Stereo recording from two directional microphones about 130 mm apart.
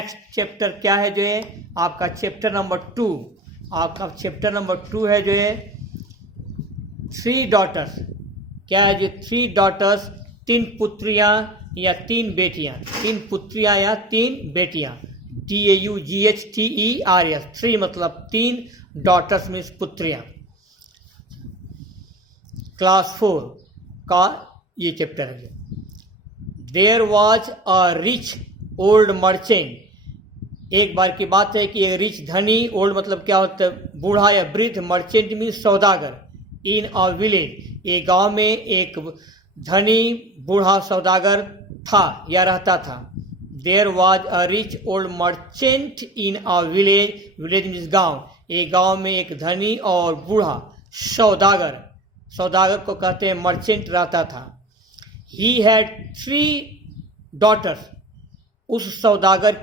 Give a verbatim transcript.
Next chapter क्या है जो है आपका चैप्टर नंबर टू, आपका चैप्टर नंबर टू है जो है थ्री डॉटर्स। क्या है जो थ्री डॉटर्स, तीन पुत्रियां या तीन बेटियां, तीन पुत्रियां या तीन बेटियां। D A you ji H T E R S, three मतलब तीन, डॉटर्स मीन्स पुत्रियां। क्लास फोर का ये चैप्टर है। There was a rich old merchant. एक बार की बात है कि एक रिच धनी, ओल्ड मतलब क्या होता है, बूढ़ा या वृद्ध, merchant means Saudagar. In a village, एक गांव में एक धनी बूढ़ा सौदागर था या रहता था। There was a rich old merchant in a village, village means गांव। एक गांव में एक धनी और बूढ़ा सौदागर, सौदागर को कहते हैं मर्चेंट, रहता था। ही हैड थ्री डॉटर्स, उस सौदागर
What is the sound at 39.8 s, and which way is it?
A man's voice, 30° right (ahead or behind).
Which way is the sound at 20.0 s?
30° right (ahead or behind).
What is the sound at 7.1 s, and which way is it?
Speech, 25° right (ahead or behind).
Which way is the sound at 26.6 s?
30° right (ahead or behind).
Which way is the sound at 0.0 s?
25° right (ahead or behind).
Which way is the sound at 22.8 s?
30° right (ahead or behind).